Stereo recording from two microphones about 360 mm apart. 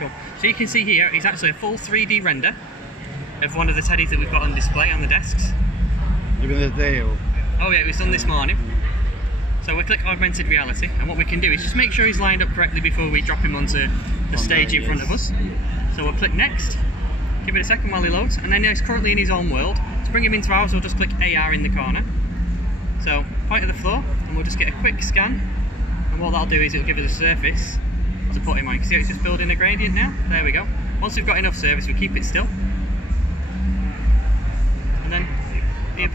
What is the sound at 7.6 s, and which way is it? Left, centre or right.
Speech, left.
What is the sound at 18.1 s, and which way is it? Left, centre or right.
Speech, left.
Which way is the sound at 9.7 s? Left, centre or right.
Left.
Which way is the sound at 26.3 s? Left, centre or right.
Left.